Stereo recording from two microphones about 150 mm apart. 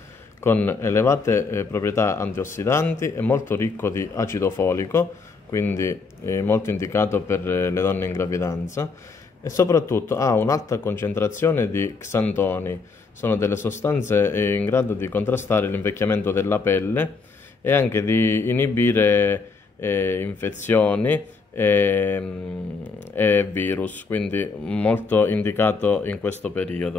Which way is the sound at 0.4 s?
15° left (ahead or behind).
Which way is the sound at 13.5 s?
15° left (ahead or behind).